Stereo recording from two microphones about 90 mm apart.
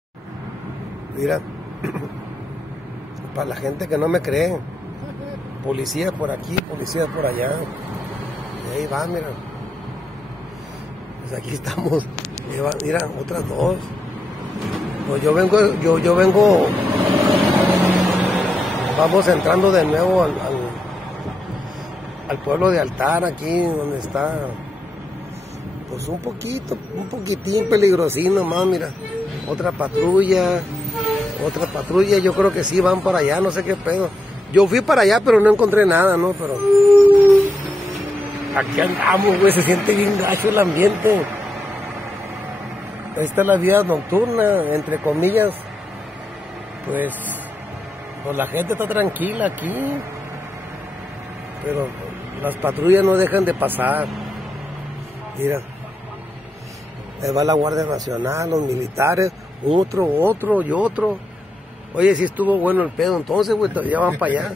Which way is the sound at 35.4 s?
20° right (ahead or behind).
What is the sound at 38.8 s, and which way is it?
Speech, 15° right (ahead or behind).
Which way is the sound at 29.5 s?
15° right (ahead or behind).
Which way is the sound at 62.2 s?
20° right (ahead or behind).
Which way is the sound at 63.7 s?
15° right (ahead or behind).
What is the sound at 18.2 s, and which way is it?
Vehicle, 20° right (ahead or behind).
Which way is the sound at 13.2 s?
Centre (ahead or behind).